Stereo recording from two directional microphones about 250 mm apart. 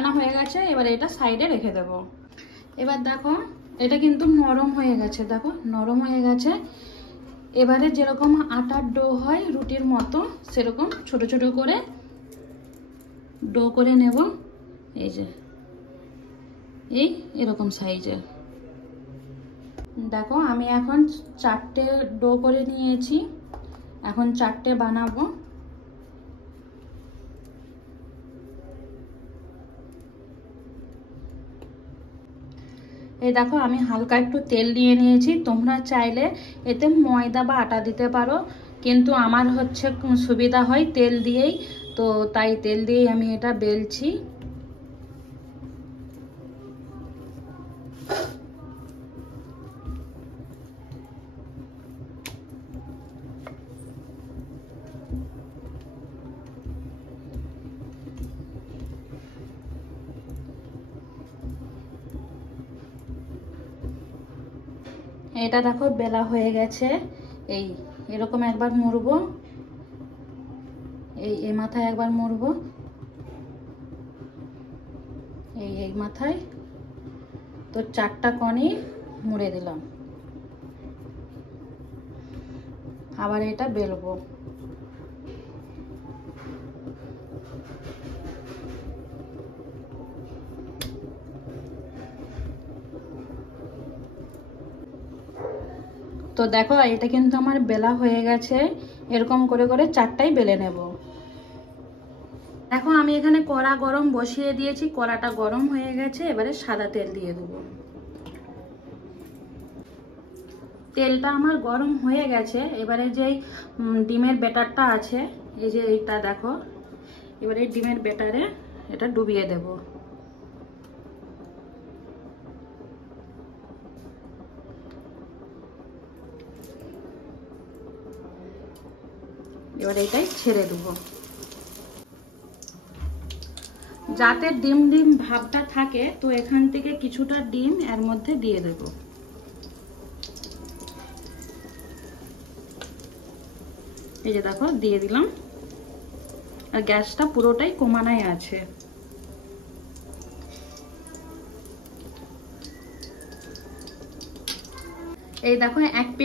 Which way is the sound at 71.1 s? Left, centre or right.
Centre.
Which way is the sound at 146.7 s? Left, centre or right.
Left.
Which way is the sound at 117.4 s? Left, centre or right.
Left.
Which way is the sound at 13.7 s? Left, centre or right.
Left.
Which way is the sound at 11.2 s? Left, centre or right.
Left.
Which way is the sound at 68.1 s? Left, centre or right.
Centre.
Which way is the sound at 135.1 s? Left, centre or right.
Left.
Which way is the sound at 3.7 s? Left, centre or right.
Centre.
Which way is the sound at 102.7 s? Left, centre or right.
Centre.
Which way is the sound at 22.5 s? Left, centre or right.
Centre.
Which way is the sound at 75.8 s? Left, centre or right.
Centre.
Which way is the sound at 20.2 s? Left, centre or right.
Centre.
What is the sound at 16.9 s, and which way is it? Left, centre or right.
A woman's voice, centre.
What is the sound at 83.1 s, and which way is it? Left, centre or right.
A woman's voice, centre.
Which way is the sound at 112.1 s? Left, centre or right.
Centre.